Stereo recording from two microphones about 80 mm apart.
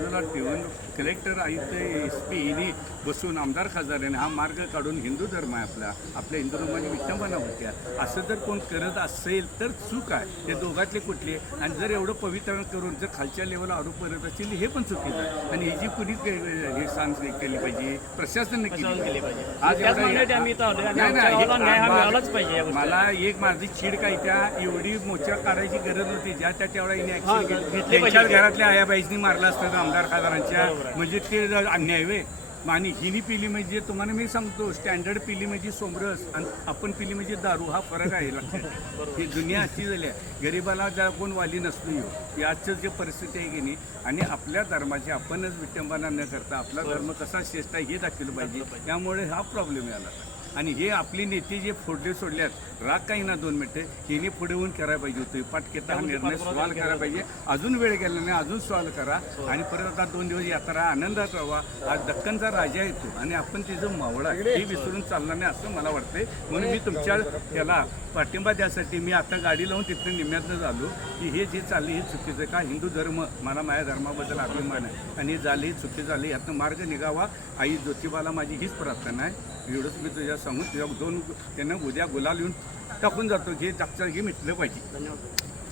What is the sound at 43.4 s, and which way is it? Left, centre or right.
Speech, right.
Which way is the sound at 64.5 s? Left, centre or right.
Right.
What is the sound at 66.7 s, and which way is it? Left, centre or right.
Speech, right.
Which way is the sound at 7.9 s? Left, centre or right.
Right.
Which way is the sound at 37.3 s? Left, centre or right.
Right.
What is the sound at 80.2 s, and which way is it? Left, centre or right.
Speech, right.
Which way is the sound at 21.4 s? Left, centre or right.
Right.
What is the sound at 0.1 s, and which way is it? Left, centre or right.
Speech, right.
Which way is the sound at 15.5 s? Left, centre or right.
Right.